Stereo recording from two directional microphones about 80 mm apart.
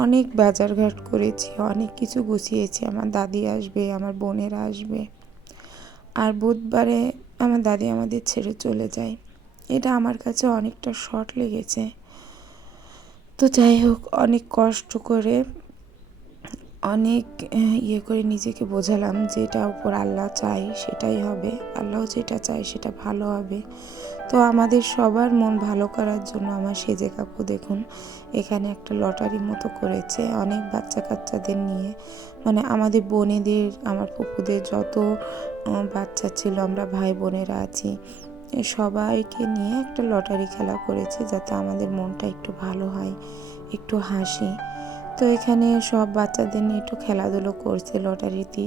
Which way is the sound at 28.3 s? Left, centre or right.
Right.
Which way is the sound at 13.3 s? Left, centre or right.
Right.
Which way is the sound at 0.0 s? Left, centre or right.
Right.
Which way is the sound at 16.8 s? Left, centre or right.
Right.